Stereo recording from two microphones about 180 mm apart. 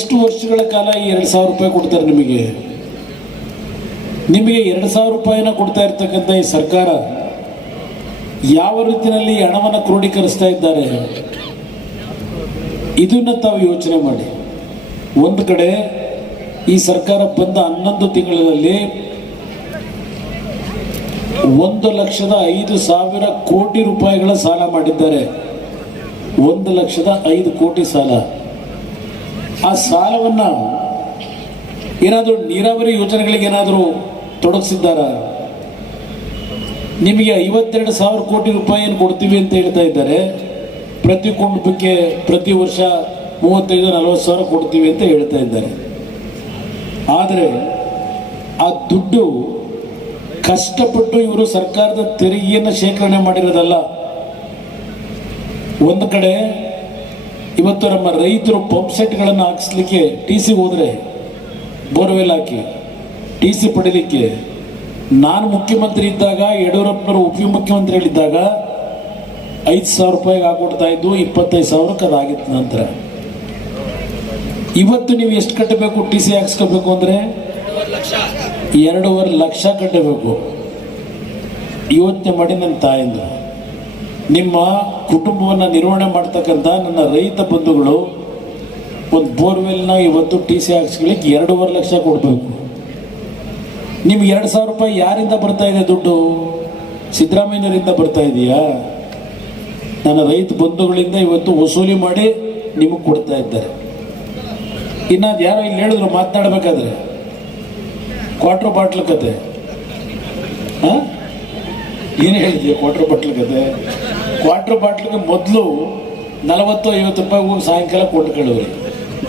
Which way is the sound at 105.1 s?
65° left (ahead or behind).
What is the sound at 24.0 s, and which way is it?
Speech, 65° left (ahead or behind).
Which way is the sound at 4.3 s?
70° left (ahead or behind).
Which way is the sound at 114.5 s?
60° left (ahead or behind).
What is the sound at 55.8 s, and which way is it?
Speech, 70° left (ahead or behind).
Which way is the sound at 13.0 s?
70° left (ahead or behind).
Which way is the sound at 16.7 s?
75° left (ahead or behind).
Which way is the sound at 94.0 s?
65° left (ahead or behind).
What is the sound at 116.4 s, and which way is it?
A man's voice, 60° left (ahead or behind).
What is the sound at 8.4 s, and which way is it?
Speech, 65° left (ahead or behind).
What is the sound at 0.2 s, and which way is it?
Speech, 65° left (ahead or behind).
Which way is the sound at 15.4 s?
70° left (ahead or behind).